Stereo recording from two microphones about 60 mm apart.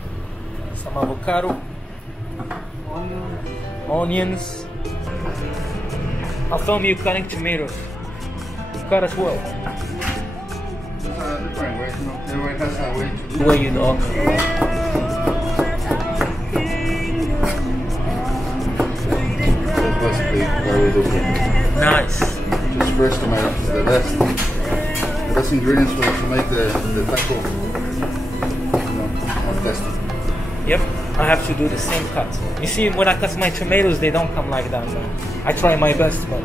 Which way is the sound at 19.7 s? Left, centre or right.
Centre.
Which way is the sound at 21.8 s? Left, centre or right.
Left.